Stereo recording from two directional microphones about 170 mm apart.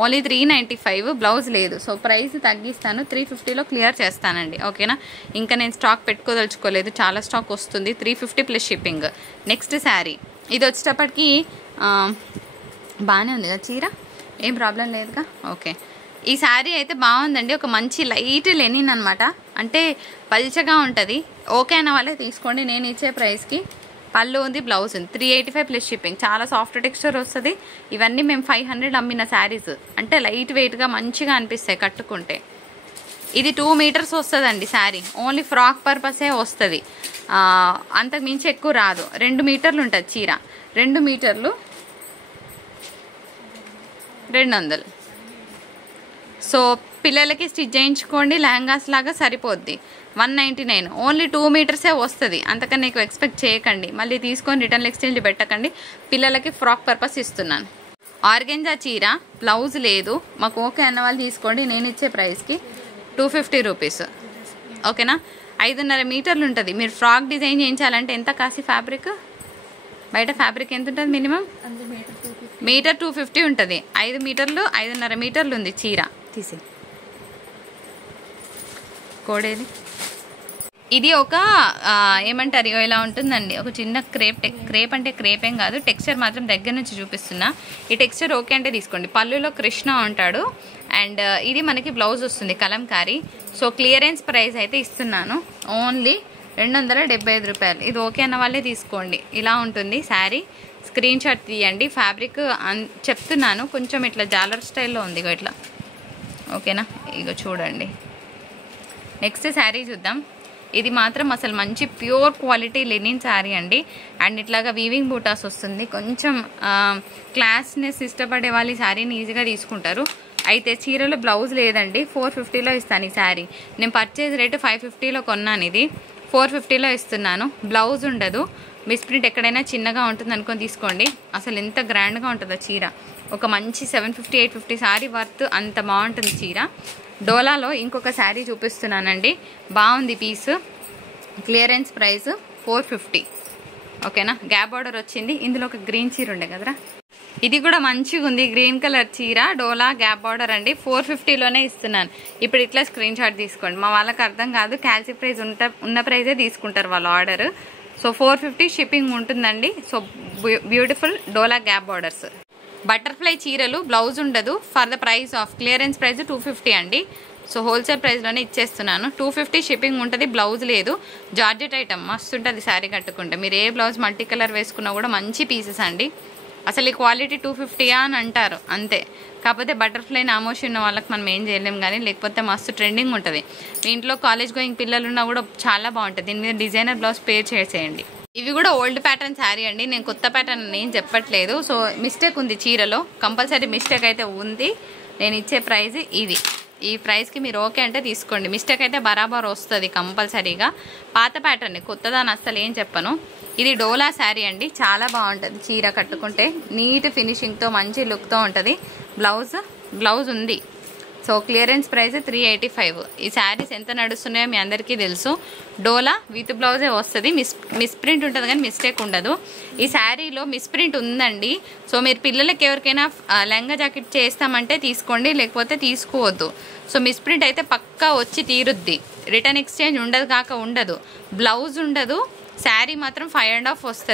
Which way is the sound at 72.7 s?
Centre (ahead or behind).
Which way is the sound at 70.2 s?
5° right (ahead or behind).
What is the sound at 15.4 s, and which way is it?
A woman's voice, centre (ahead or behind).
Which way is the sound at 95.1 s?
15° right (ahead or behind).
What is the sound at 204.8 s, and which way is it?
A woman's voice, 15° right (ahead or behind).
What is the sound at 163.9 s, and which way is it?
A woman's voice, centre (ahead or behind).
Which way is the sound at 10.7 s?
15° right (ahead or behind).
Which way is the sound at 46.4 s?
5° right (ahead or behind).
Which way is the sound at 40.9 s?
25° right (ahead or behind).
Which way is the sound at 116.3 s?
Centre (ahead or behind).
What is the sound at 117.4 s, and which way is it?
A woman's voice, centre (ahead or behind).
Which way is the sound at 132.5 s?
15° right (ahead or behind).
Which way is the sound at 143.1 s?
5° right (ahead or behind).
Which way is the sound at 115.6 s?
15° right (ahead or behind).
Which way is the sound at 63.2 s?
Centre (ahead or behind).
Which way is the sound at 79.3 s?
Centre (ahead or behind).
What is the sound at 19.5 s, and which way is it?
A woman's voice, 5° right (ahead or behind).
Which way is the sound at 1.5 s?
20° right (ahead or behind).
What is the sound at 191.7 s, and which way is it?
A woman's voice, 20° right (ahead or behind).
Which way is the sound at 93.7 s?
Centre (ahead or behind).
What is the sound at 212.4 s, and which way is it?
A woman's voice, centre (ahead or behind).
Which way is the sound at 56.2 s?
10° left (ahead or behind).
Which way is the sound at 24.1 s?
5° right (ahead or behind).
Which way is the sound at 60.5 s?
20° right (ahead or behind).